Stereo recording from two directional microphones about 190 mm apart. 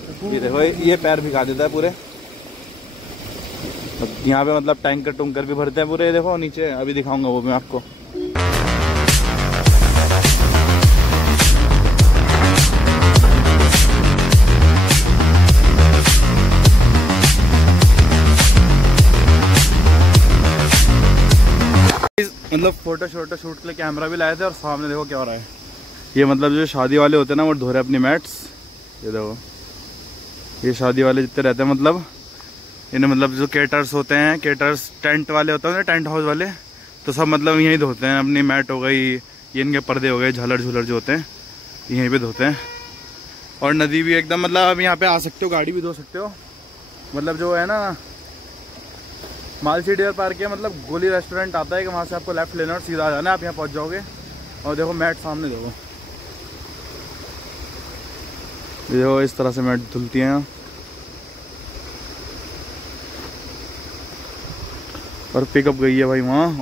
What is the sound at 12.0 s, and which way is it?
Music, centre (ahead or behind).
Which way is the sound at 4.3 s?
25° left (ahead or behind).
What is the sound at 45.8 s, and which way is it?
Speech, 15° right (ahead or behind).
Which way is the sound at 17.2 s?
Centre (ahead or behind).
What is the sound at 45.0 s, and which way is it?
Speech, 35° right (ahead or behind).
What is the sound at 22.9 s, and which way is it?
Speech, 5° right (ahead or behind).